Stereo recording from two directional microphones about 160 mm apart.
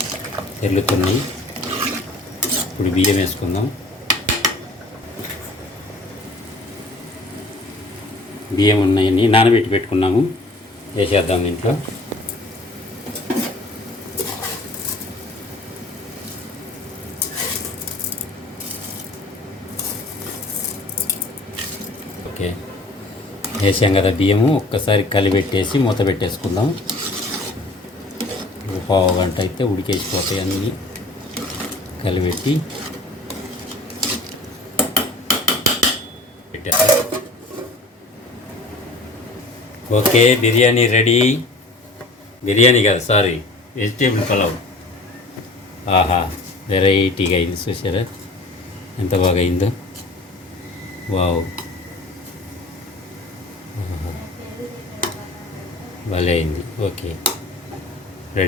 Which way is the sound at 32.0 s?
30° left (ahead or behind).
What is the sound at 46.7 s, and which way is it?
Speech, 35° left (ahead or behind).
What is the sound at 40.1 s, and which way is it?
Speech, 45° left (ahead or behind).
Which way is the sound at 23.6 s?
35° left (ahead or behind).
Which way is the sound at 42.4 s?
45° left (ahead or behind).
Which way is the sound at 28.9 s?
30° left (ahead or behind).